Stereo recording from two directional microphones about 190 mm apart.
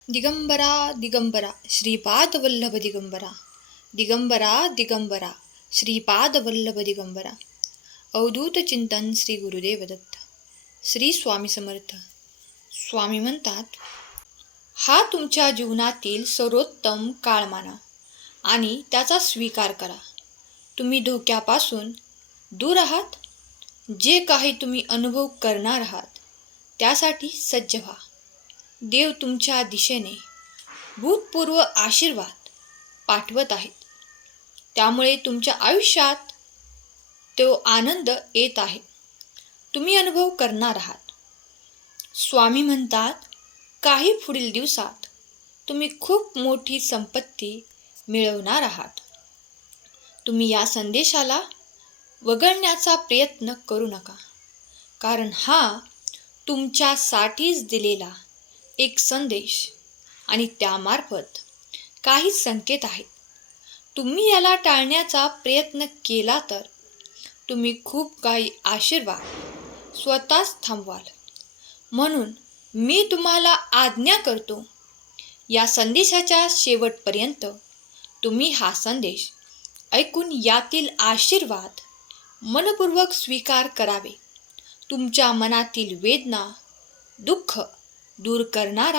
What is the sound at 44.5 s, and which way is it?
Speech, 40° left (ahead or behind).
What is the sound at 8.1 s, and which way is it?
A woman's voice, 45° left (ahead or behind).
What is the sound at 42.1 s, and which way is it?
A woman's voice, 40° left (ahead or behind).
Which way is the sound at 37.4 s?
35° left (ahead or behind).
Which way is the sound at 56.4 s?
35° left (ahead or behind).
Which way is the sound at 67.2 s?
35° left (ahead or behind).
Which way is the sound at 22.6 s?
40° left (ahead or behind).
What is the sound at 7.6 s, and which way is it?
Clicking, 40° left (ahead or behind).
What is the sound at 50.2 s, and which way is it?
Speech, 40° left (ahead or behind).